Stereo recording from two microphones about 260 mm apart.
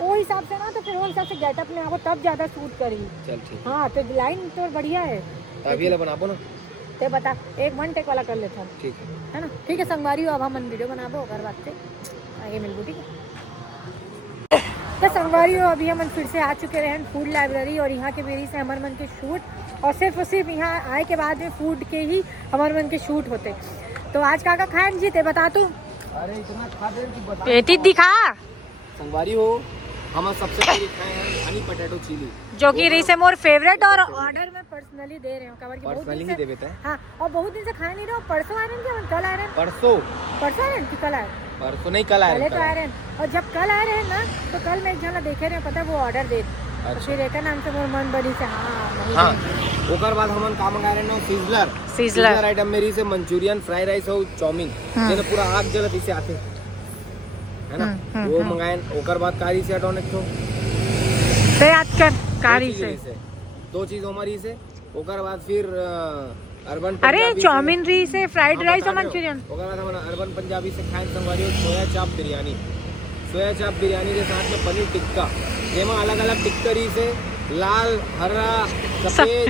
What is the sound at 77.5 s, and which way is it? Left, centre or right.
Speech, centre.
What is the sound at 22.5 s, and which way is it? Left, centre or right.
Speech, centre.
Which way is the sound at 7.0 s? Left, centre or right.
Centre.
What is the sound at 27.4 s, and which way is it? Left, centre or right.
Speech, centre.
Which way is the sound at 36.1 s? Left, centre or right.
Right.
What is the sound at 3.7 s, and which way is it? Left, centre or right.
Speech, centre.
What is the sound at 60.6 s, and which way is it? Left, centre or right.
Vehicle, right.